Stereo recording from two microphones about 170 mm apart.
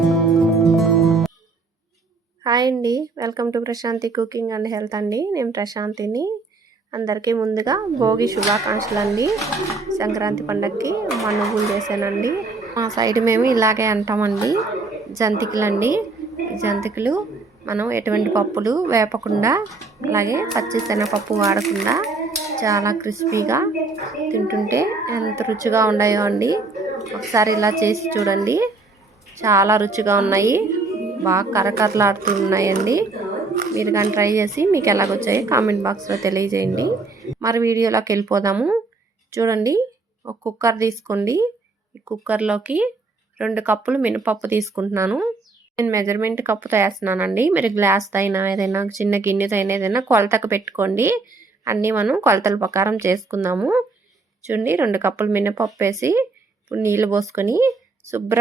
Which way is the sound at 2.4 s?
25° right (ahead or behind).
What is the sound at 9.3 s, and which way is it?
Speech, centre (ahead or behind).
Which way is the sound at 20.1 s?
15° right (ahead or behind).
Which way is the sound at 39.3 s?
20° right (ahead or behind).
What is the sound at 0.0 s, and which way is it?
Music, centre (ahead or behind).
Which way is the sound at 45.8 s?
20° right (ahead or behind).